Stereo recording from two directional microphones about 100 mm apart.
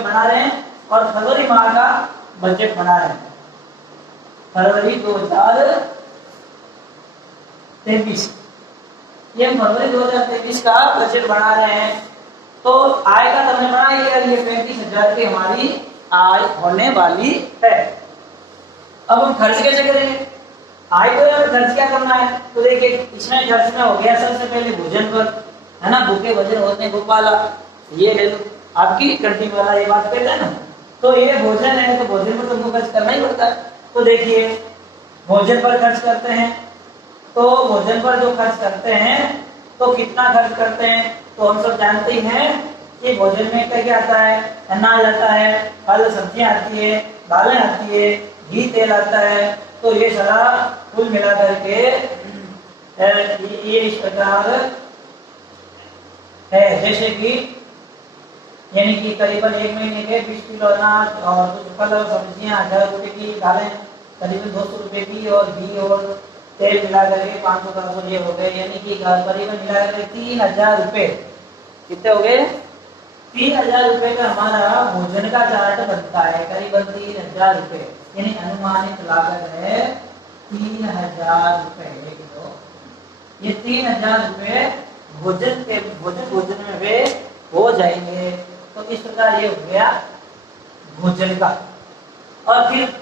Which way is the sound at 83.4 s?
35° right (ahead or behind).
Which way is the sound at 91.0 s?
40° right (ahead or behind).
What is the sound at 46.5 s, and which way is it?
A man's voice, 40° right (ahead or behind).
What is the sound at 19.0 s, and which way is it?
A man's voice, 40° right (ahead or behind).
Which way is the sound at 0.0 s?
35° right (ahead or behind).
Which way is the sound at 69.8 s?
35° right (ahead or behind).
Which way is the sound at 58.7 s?
35° right (ahead or behind).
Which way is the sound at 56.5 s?
35° right (ahead or behind).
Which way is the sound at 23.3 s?
35° right (ahead or behind).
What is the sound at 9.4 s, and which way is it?
A man's voice, 35° right (ahead or behind).